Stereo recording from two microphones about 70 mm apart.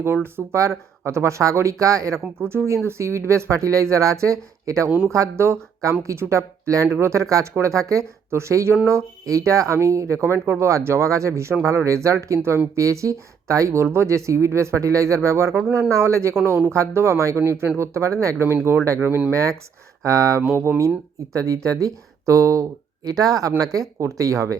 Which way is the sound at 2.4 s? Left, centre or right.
Right.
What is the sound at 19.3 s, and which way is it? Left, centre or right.
Speech, right.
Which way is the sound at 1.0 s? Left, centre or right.
Right.